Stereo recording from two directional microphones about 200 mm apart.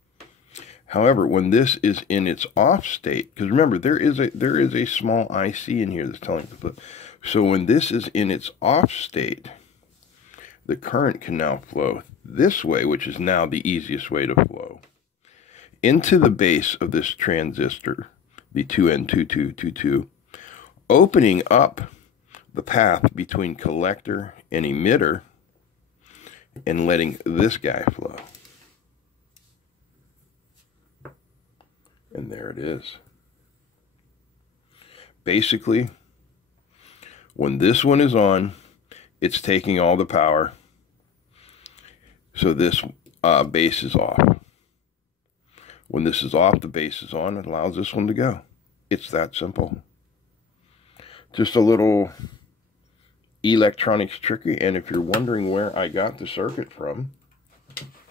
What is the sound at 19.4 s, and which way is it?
Speech, 40° left (ahead or behind).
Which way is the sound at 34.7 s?
30° left (ahead or behind).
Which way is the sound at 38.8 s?
35° left (ahead or behind).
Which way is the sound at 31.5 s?
25° left (ahead or behind).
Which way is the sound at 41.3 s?
30° left (ahead or behind).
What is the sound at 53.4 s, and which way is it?
Speech, 25° left (ahead or behind).